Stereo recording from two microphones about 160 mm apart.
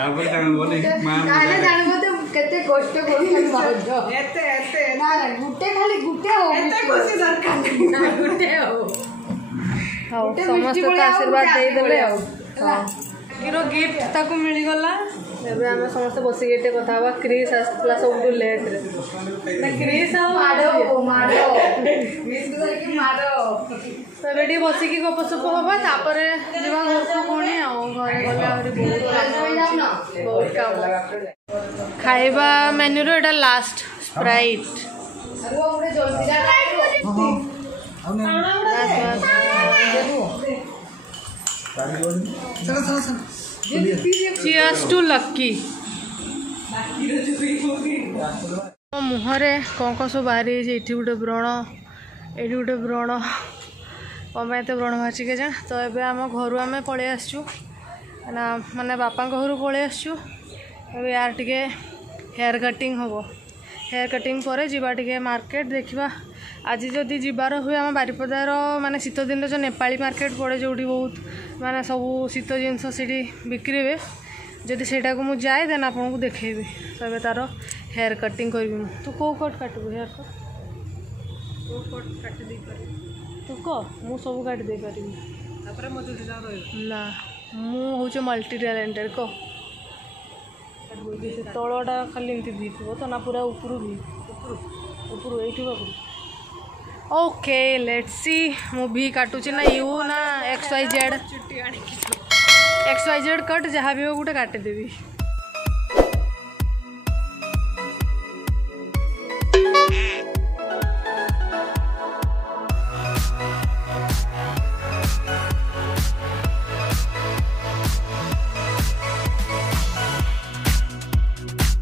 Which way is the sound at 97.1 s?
Centre (ahead or behind).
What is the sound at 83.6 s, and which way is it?
Speech, centre (ahead or behind).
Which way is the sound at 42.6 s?
20° left (ahead or behind).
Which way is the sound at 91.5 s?
Centre (ahead or behind).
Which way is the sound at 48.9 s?
5° left (ahead or behind).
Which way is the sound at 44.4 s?
Centre (ahead or behind).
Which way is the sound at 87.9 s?
5° right (ahead or behind).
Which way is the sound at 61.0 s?
Centre (ahead or behind).